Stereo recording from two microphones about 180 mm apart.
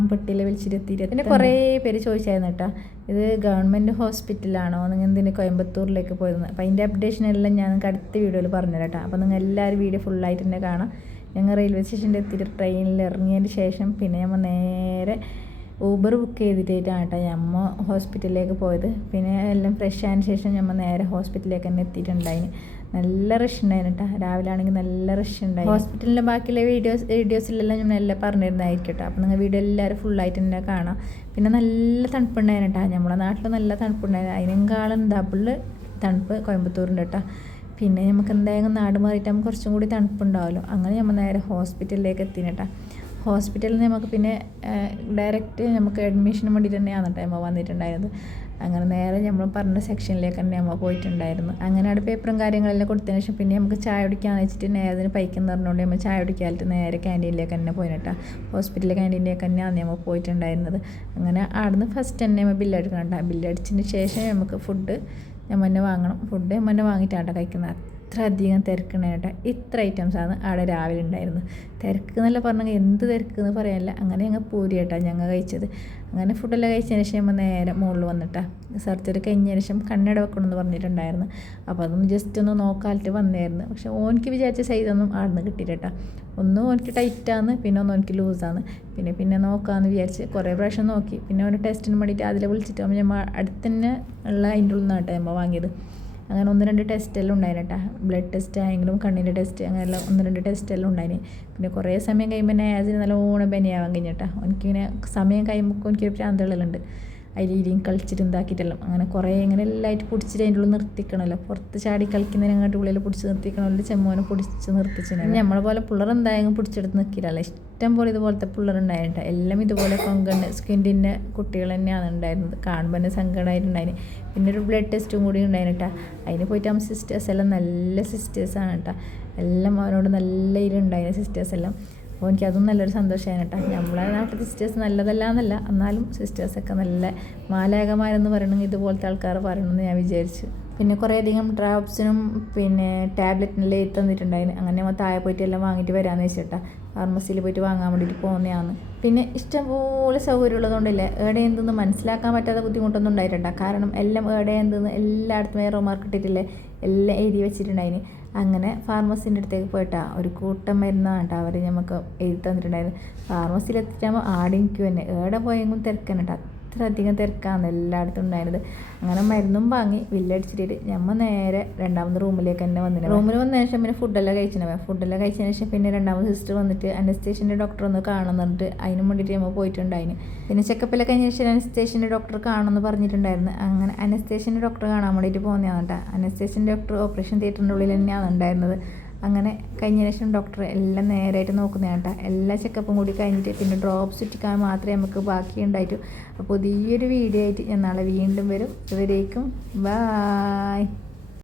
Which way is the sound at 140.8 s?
20° left (ahead or behind).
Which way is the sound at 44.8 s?
Centre (ahead or behind).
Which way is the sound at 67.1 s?
Centre (ahead or behind).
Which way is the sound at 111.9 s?
5° left (ahead or behind).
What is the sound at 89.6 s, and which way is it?
A woman's voice, centre (ahead or behind).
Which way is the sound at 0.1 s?
5° left (ahead or behind).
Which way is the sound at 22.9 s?
10° left (ahead or behind).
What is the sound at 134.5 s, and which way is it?
A woman's voice, 5° left (ahead or behind).